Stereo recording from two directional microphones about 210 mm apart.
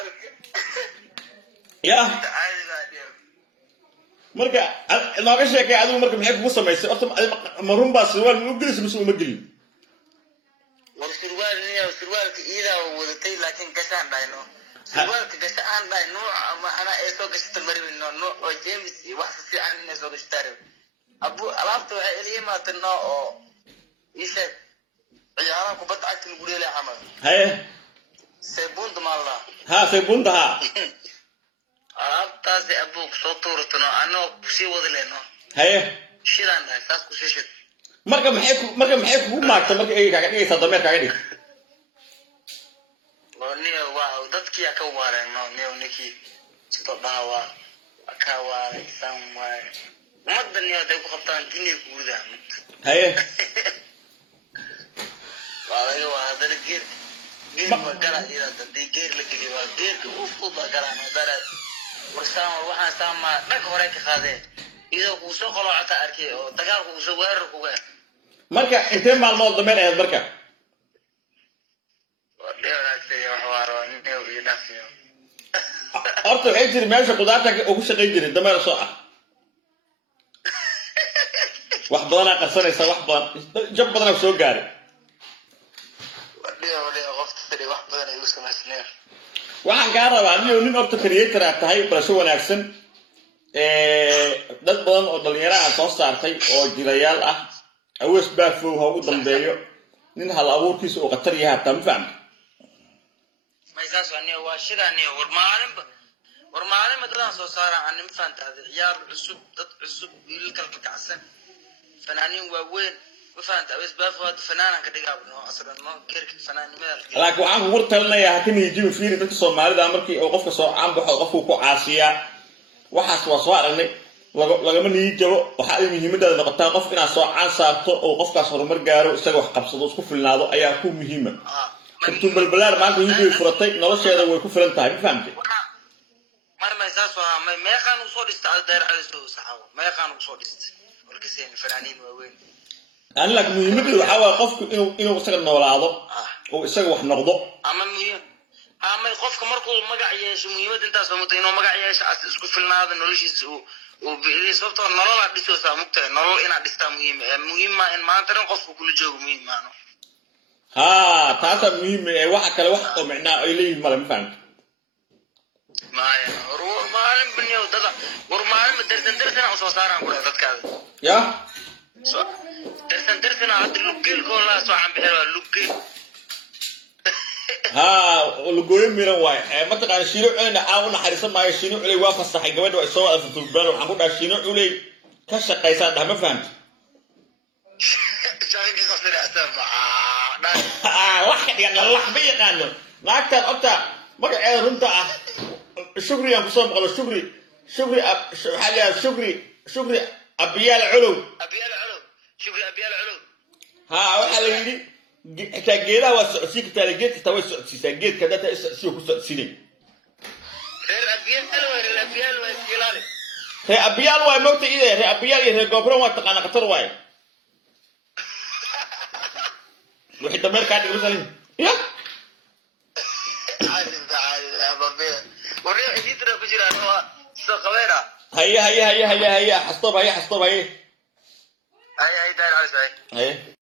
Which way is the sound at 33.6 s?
50° right (ahead or behind).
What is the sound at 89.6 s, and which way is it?
Speech, centre (ahead or behind).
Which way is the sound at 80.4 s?
25° right (ahead or behind).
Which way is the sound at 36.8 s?
25° right (ahead or behind).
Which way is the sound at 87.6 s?
40° right (ahead or behind).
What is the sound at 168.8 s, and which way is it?
Speech, 25° right (ahead or behind).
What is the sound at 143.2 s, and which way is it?
Speech, centre (ahead or behind).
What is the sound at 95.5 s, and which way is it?
Speech, centre (ahead or behind).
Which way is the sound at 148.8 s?
25° right (ahead or behind).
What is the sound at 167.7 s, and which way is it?
Radio, 45° right (ahead or behind).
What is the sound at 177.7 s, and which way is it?
Speech, centre (ahead or behind).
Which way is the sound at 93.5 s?
Centre (ahead or behind).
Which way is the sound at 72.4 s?
25° right (ahead or behind).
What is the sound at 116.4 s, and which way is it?
A man's voice, 30° right (ahead or behind).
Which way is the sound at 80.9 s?
25° right (ahead or behind).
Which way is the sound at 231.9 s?
20° left (ahead or behind).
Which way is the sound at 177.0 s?
25° right (ahead or behind).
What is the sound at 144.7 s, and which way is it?
Speech, centre (ahead or behind).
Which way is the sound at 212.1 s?
45° right (ahead or behind).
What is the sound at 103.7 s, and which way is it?
A man's voice, 25° right (ahead or behind).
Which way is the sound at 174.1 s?
45° right (ahead or behind).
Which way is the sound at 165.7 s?
30° right (ahead or behind).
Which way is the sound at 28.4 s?
15° right (ahead or behind).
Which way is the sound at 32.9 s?
30° right (ahead or behind).